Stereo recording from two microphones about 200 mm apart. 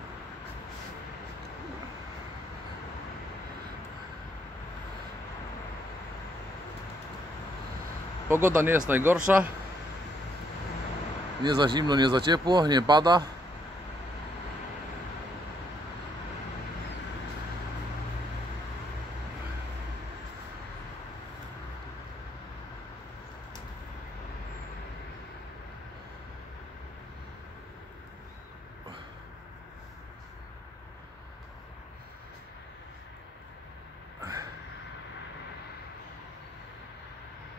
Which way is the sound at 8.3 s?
10° right (ahead or behind).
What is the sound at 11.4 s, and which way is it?
Speech, 20° right (ahead or behind).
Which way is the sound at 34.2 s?
15° right (ahead or behind).